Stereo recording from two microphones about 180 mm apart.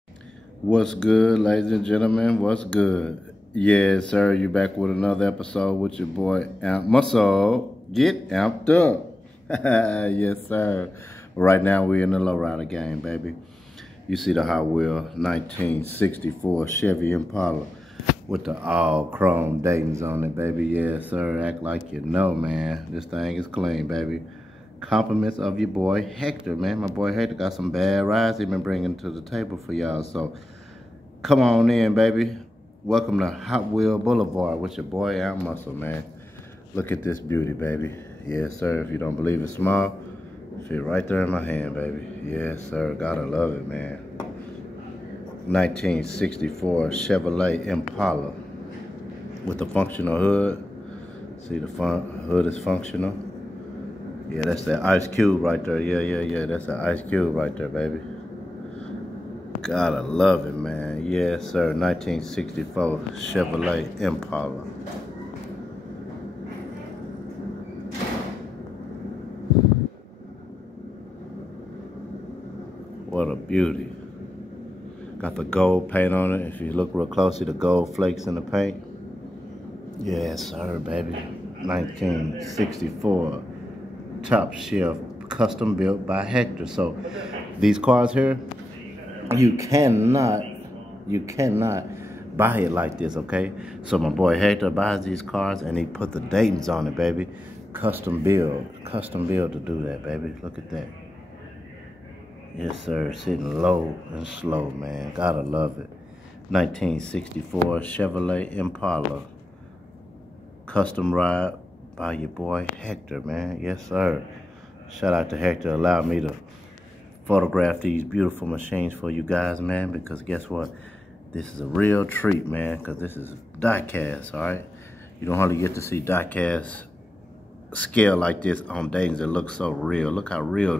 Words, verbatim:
What's good, ladies and gentlemen? What's good? Yes, sir. You back with another episode with your boy Amp Muscle. Get amped up. Yes, sir. Right now we're in the lowrider game, baby. You see the Hot Wheel nineteen sixty-four Chevy Impala with the all chrome Daytons on it, baby. Yes, sir. Act like you know, man. This thing is clean, baby. Compliments of your boy Hector, man. My boy Hector got some bad rides he been bringing to the table for y'all. So come on in, baby. Welcome to Hot Wheel Boulevard with your boy Amp Muscle, man. Look at this beauty, baby. Yes, sir. If you don't believe it's small, fit right there in my hand, baby. Yes, sir. Gotta love it, man. nineteen sixty-four Chevrolet Impala with the functional hood. See, the front hood is functional. Yeah, that's that Ice Cube right there. Yeah, yeah, yeah. That's that Ice Cube right there, baby. Gotta love it, man. Yes, sir. nineteen sixty-four Chevrolet Impala. What a beauty. Got the gold paint on it. If you look real closely, the gold flakes in the paint. Yes, sir, baby. nineteen sixty-four Top Shelf, custom built by Hector. So these cars here, you cannot, you cannot buy it like this, okay? So my boy Hector buys these cars and he put the Daytons on it, baby. Custom build, custom build to do that, baby. Look at that. Yes, sir. Sitting low and slow, man. Gotta love it. nineteen sixty-four Chevrolet Impala. Custom ride by your boy Hector, man. Yes, sir. Shout out to Hector. Allow me to photograph these beautiful machines for you guys, man, because guess what? This is a real treat, man, because this is die-cast, all right? You don't hardly get to see die-cast scale like this on Daytons that look so real. Look how real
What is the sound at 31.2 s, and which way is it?
Speech, centre (ahead or behind).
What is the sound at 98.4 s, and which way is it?
Speech, 35° right (ahead or behind).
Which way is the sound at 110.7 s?
5° left (ahead or behind).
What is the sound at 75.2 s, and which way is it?
Speech, 5° left (ahead or behind).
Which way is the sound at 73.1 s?
5° left (ahead or behind).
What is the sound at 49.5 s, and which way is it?
Speech, 10° left (ahead or behind).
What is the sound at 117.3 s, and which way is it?
Speech, 5° left (ahead or behind).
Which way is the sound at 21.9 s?
5° right (ahead or behind).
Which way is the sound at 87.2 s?
5° right (ahead or behind).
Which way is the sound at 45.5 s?
5° left (ahead or behind).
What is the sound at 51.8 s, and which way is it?
Speech, 5° left (ahead or behind).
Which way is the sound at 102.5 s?
Centre (ahead or behind).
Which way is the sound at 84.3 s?
5° right (ahead or behind).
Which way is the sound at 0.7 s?
5° left (ahead or behind).